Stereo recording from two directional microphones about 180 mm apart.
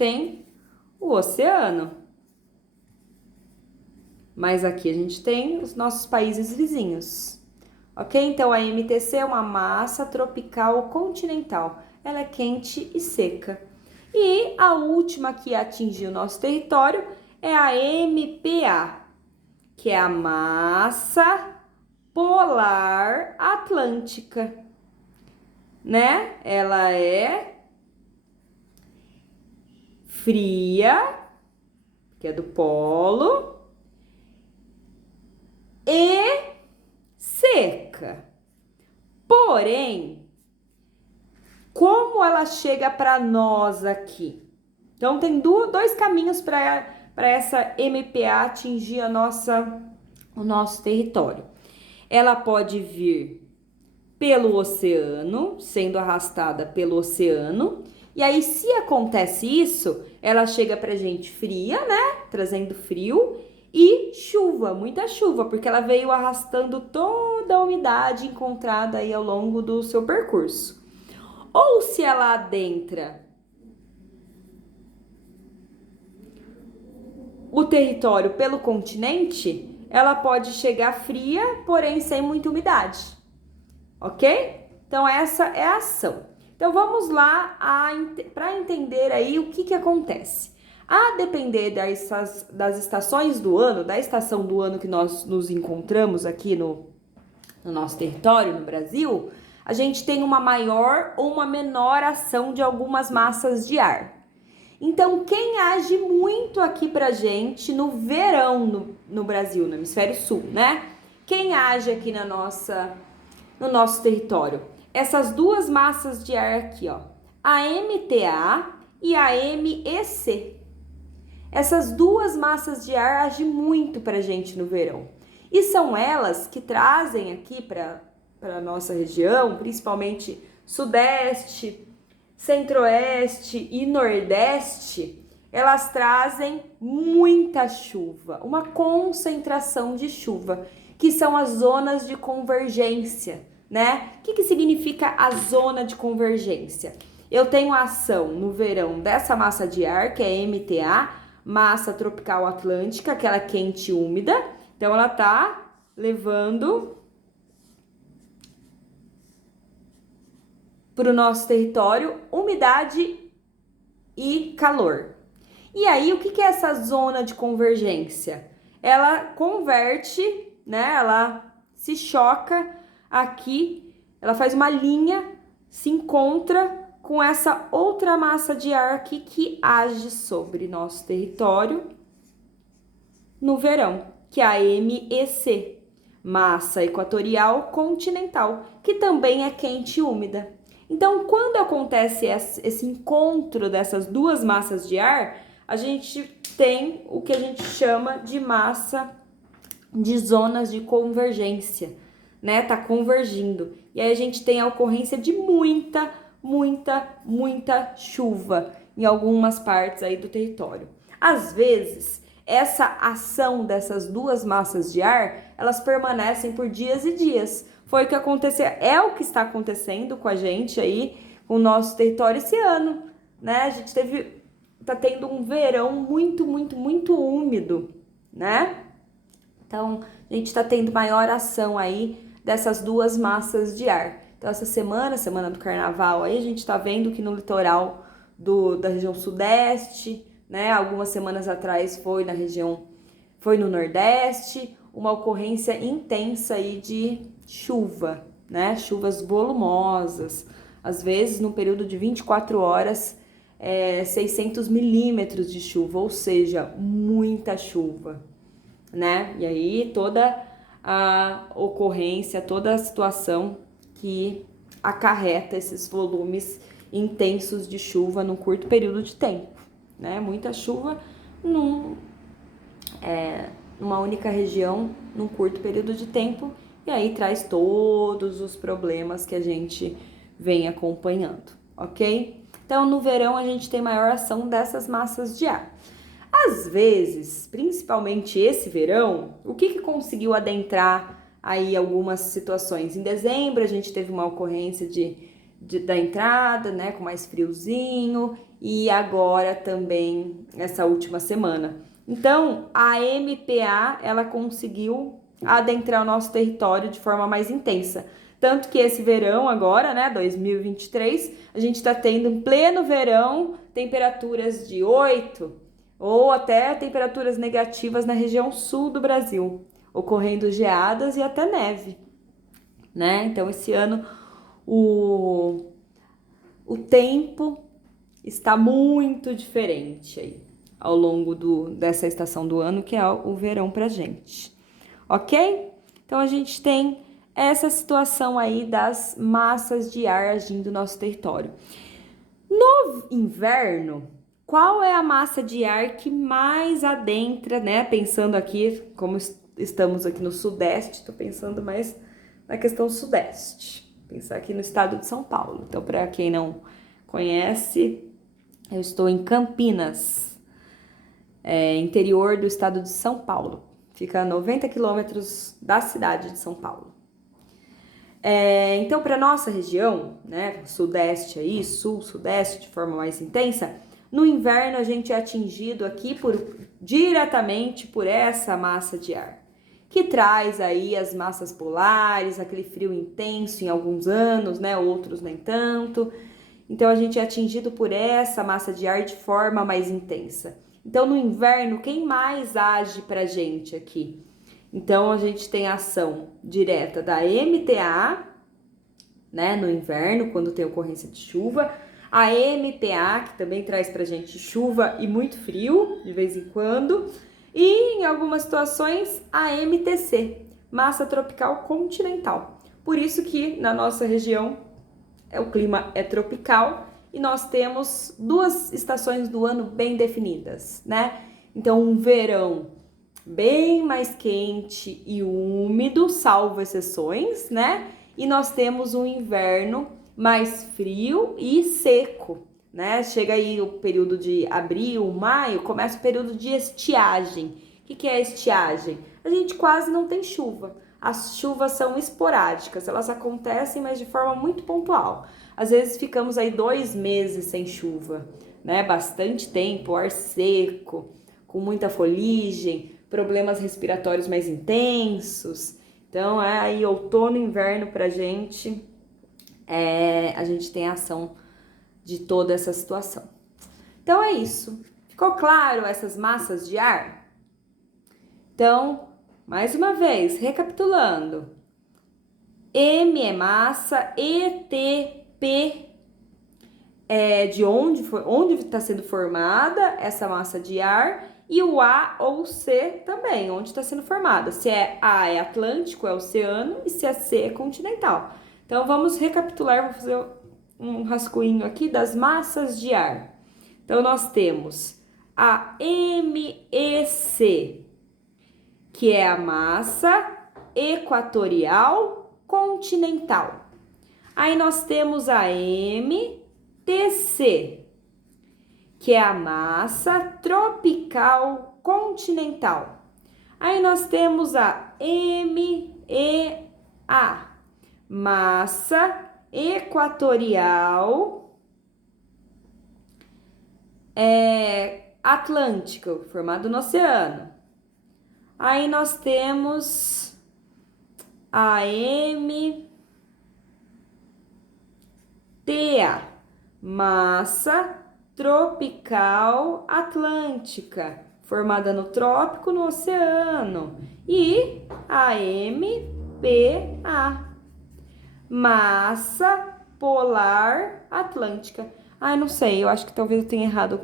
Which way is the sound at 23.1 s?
25° right (ahead or behind).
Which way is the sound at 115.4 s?
25° right (ahead or behind).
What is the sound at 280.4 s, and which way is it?
A woman's voice, 30° right (ahead or behind).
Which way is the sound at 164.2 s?
15° right (ahead or behind).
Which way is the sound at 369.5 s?
15° right (ahead or behind).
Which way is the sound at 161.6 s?
15° right (ahead or behind).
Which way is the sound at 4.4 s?
25° right (ahead or behind).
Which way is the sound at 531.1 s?
30° right (ahead or behind).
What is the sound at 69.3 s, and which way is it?
Speech, 20° right (ahead or behind).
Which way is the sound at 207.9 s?
15° right (ahead or behind).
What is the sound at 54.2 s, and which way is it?
A woman's voice, 30° right (ahead or behind).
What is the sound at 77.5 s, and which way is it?
A woman's voice, 25° right (ahead or behind).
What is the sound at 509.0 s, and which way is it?
A woman's voice, 25° right (ahead or behind).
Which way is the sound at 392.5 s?
25° right (ahead or behind).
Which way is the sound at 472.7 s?
25° right (ahead or behind).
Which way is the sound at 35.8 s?
20° right (ahead or behind).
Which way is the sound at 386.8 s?
20° right (ahead or behind).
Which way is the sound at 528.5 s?
25° right (ahead or behind).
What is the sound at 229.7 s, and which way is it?
A woman's voice, 15° right (ahead or behind).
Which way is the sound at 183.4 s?
25° right (ahead or behind).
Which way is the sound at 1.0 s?
25° right (ahead or behind).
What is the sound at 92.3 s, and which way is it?
A woman's voice, 20° right (ahead or behind).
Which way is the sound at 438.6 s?
15° right (ahead or behind).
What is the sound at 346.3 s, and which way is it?
A woman's voice, 40° right (ahead or behind).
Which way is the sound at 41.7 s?
25° right (ahead or behind).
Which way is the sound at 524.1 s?
25° right (ahead or behind).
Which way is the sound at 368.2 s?
20° right (ahead or behind).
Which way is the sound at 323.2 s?
25° right (ahead or behind).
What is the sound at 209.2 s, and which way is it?
A woman's voice, 35° right (ahead or behind).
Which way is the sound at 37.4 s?
25° right (ahead or behind).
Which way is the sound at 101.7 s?
10° right (ahead or behind).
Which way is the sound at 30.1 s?
25° right (ahead or behind).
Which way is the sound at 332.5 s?
35° right (ahead or behind).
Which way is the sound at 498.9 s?
30° right (ahead or behind).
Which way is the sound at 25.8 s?
25° right (ahead or behind).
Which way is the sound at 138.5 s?
15° right (ahead or behind).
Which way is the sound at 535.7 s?
30° right (ahead or behind).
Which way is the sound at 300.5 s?
20° right (ahead or behind).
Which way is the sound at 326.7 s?
15° right (ahead or behind).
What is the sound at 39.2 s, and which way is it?
A woman's voice, 30° right (ahead or behind).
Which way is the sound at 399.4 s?
20° right (ahead or behind).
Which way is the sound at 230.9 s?
15° right (ahead or behind).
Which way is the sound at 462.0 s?
25° right (ahead or behind).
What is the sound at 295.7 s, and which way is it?
A woman's voice, 10° right (ahead or behind).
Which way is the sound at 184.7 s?
25° right (ahead or behind).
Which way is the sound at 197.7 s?
10° right (ahead or behind).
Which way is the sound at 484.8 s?
30° right (ahead or behind).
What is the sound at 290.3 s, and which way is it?
A woman's voice, 10° right (ahead or behind).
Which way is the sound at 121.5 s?
15° right (ahead or behind).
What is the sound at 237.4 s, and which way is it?
A woman's voice, 15° right (ahead or behind).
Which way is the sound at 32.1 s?
25° right (ahead or behind).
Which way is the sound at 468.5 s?
20° right (ahead or behind).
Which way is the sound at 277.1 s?
20° right (ahead or behind).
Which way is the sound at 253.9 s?
15° right (ahead or behind).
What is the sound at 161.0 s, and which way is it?
A woman's voice, 20° right (ahead or behind).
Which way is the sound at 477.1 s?
15° right (ahead or behind).